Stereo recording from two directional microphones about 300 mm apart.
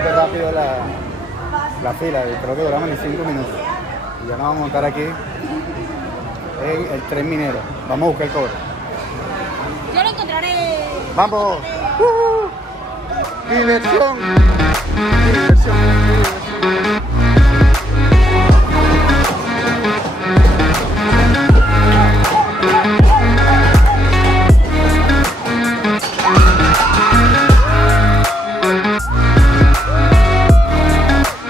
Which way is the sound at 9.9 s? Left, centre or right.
Right.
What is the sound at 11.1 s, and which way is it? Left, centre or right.
Speech, centre.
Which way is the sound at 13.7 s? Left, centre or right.
Centre.